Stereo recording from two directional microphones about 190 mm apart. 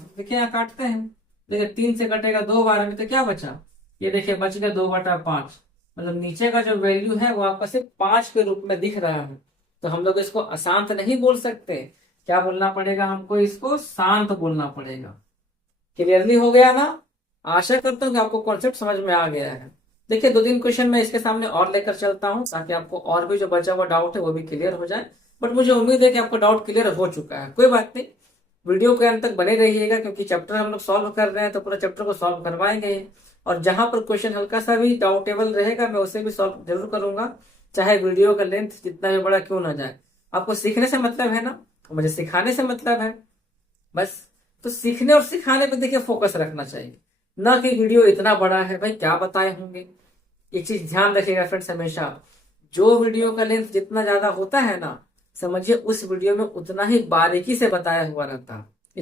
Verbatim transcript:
देखिए यहाँ काटते हैं, देखिए तीन से कटेगा दो बार में तो क्या बचा, ये देखिए बच गया दो बटा पांच, मतलब नीचे का जो वैल्यू है वो आपका सिर्फ पांच के रूप में दिख रहा है। तो हम लोग इसको अशांत नहीं बोल सकते, क्या बोलना पड़ेगा हमको, इसको शांत बोलना पड़ेगा। क्लियरली हो गया ना? आशा करता हूँ कि आपको कॉन्सेप्ट समझ में आ गया है। देखिए दो तीन क्वेश्चन मैं इसके सामने और लेकर चलता हूँ ताकि आपको और भी जो बचा हुआ डाउट है वो भी क्लियर हो जाए, बट मुझे उम्मीद है कि आपको डाउट क्लियर हो चुका है। कोई बात नहीं, वीडियो के अंत तक बने रहिएगा क्योंकि चैप्टर हम लोग सॉल्व कर रहे हैं तो पूरा चैप्टर को सॉल्व करवाएंगे, और जहां पर क्वेश्चन हल्का सा भी डाउटेबल रहेगा मैं उसे भी सॉल्व जरूर करूंगा, चाहे वीडियो का लेंथ जितना भी बड़ा क्यों ना जाए। आपको सीखने से मतलब है ना, मुझे सिखाने से मतलब है बस। तो सीखने और सिखाने पे देखिए फोकस रखना चाहिए, ना कि वीडियो इतना बड़ा है भाई क्या बताए होंगे। एक चीज ध्यान रखिएगा फ्रेंड्स, हमेशा जो वीडियो का लेंथ जितना ज्यादा होता है ना, समझिए उस वीडियो में उतना ही बारीकी से बताया हुआ रहता है।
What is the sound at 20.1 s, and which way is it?
Speech, 15° left (ahead or behind).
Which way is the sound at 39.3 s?
15° left (ahead or behind).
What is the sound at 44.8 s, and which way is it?
Speech, 15° left (ahead or behind).